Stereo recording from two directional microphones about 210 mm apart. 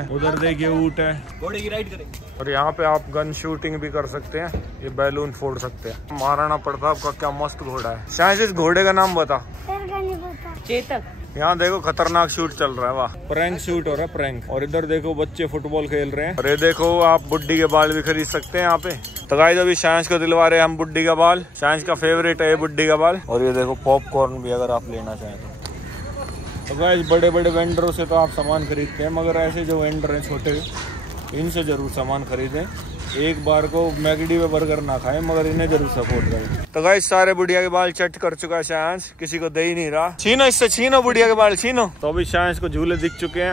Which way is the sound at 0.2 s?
Centre (ahead or behind).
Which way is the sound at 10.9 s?
10° right (ahead or behind).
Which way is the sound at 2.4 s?
10° right (ahead or behind).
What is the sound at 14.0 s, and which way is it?
Speech, 35° right (ahead or behind).